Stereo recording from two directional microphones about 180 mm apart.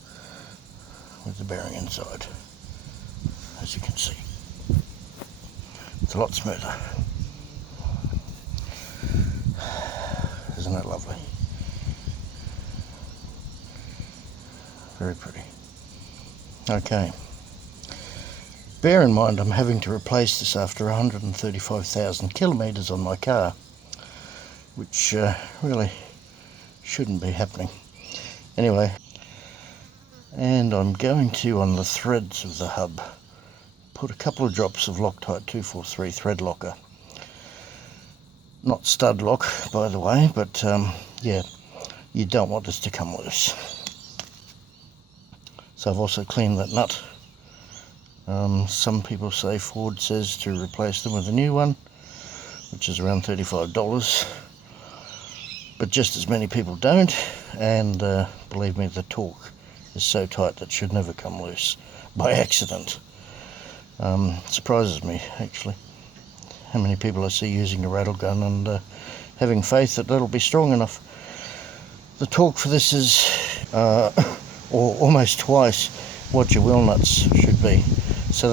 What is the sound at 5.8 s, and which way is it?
Speech, 20° left (ahead or behind).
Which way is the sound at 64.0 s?
10° left (ahead or behind).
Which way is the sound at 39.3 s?
10° left (ahead or behind).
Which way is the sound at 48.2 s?
5° left (ahead or behind).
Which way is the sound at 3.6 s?
20° left (ahead or behind).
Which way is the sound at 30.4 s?
10° left (ahead or behind).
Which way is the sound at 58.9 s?
10° left (ahead or behind).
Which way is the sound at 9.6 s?
15° left (ahead or behind).